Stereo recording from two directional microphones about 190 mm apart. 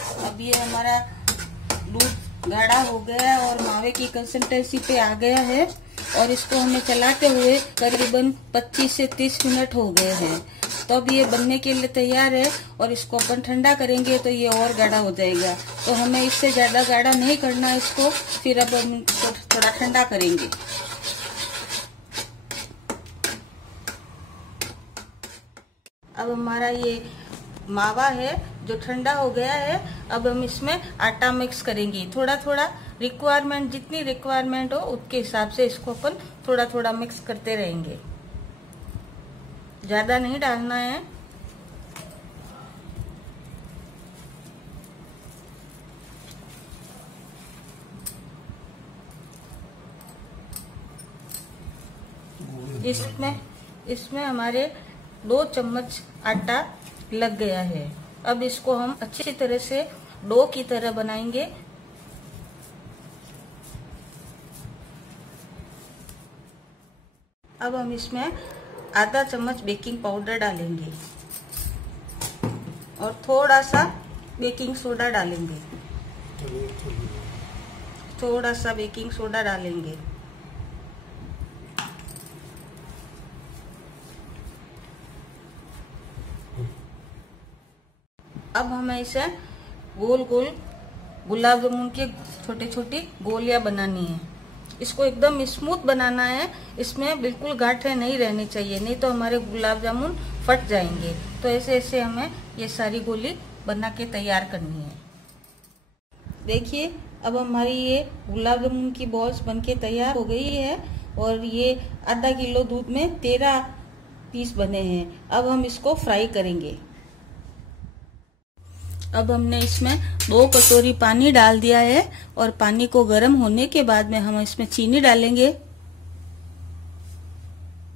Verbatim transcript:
अब ये हमारा दूध गाढ़ा हो गया और मावे की कंसिस्टेंसी पे आ गया है और इसको हमें चलाते हुए करीबन पच्चीस से तीस मिनट हो गए हैं। तो अब ये बनने के लिए तैयार है और इसको अपन ठंडा करेंगे तो ये और गाढ़ा हो जाएगा। तो हमें इससे ज्यादा गाढ़ा नहीं करना इसको, फिर अब हम इसको थोड़ा ठंडा करेंगे। अब हमारा ये मावा है जो ठंडा हो गया है, अब हम इसमें आटा मिक्स करेंगे। थोड़ा थोड़ा रिक्वायरमेंट, जितनी रिक्वायरमेंट हो उसके हिसाब से इसको अपन थोड़ा थोड़ा मिक्स करते रहेंगे, ज्यादा नहीं डालना है। इसमें इसमें हमारे दो चम्मच आटा लग गया है। अब इसको हम अच्छी तरह से डो की तरह बनाएंगे। अब हम इसमें आधा चम्मच बेकिंग पाउडर डालेंगे और थोड़ा सा बेकिंग सोडा डालेंगे। थोड़ा सा बेकिंग सोडा डालेंगे। अब हमें इसे गोल गोल गुलाब जामुन के छोटे छोटी गोलियां बनानी है। इसको एकदम स्मूथ बनाना है, इसमें बिल्कुल गांठें नहीं रहनी चाहिए, नहीं तो हमारे गुलाब जामुन फट जाएंगे। तो ऐसे ऐसे हमें ये सारी गोली बना के तैयार करनी है। देखिए अब हमारी ये गुलाब जामुन की बॉल्स बनके तैयार हो गई है और ये आधा किलो दूध में तेरह पीस बने हैं। अब हम इसको फ्राई करेंगे। अब हमने इसमें दो कटोरी पानी डाल दिया है और पानी को गर्म होने के बाद में हम इसमें चीनी डालेंगे।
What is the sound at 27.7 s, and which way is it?
A woman's voice, centre (ahead or behind).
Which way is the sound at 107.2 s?
30° right (ahead or behind).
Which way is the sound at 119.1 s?
65° left (ahead or behind).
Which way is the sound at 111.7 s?
40° right (ahead or behind).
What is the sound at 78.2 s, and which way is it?
A woman's voice, centre (ahead or behind).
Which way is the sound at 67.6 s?
Centre (ahead or behind).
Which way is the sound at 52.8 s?
10° left (ahead or behind).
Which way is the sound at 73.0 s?
20° left (ahead or behind).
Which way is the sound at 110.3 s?
Centre (ahead or behind).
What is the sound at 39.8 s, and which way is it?
A woman's voice, 5° right (ahead or behind).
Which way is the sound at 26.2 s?
20° right (ahead or behind).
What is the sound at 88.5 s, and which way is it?
Speech, centre (ahead or behind).